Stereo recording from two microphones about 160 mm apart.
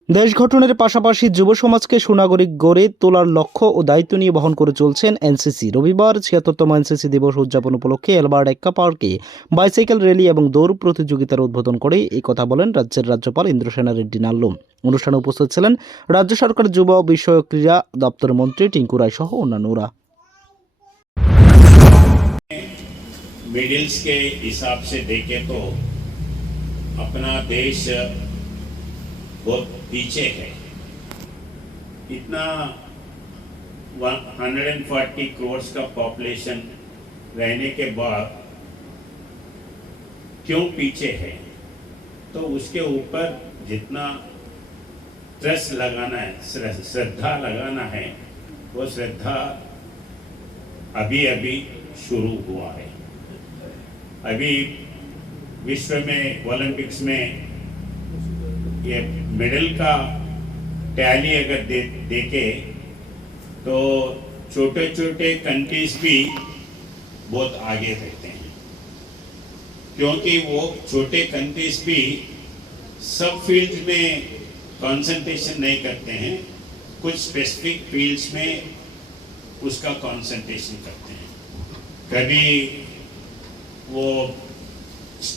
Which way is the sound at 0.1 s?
25° right (ahead or behind).